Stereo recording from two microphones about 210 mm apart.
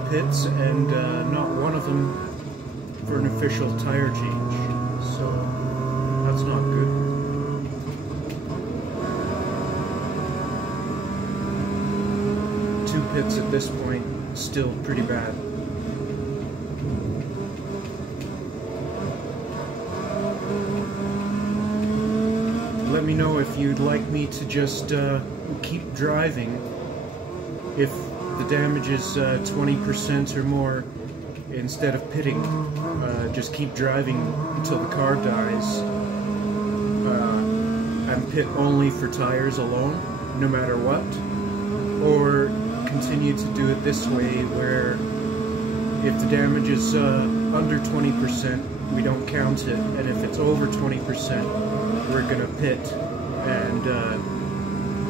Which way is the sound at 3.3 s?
50° right (ahead or behind).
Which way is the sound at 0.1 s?
50° right (ahead or behind).